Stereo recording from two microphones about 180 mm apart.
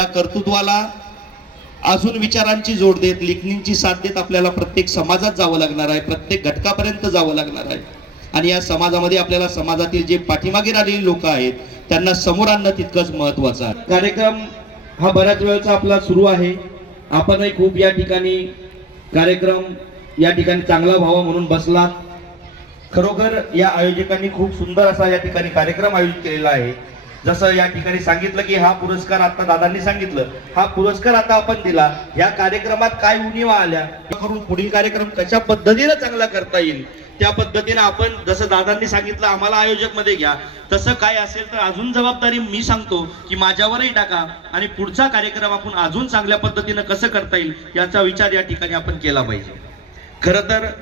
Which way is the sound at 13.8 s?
45° right (ahead or behind).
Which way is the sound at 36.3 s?
55° right (ahead or behind).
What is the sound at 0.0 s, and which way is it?
A man's voice, 55° left (ahead or behind).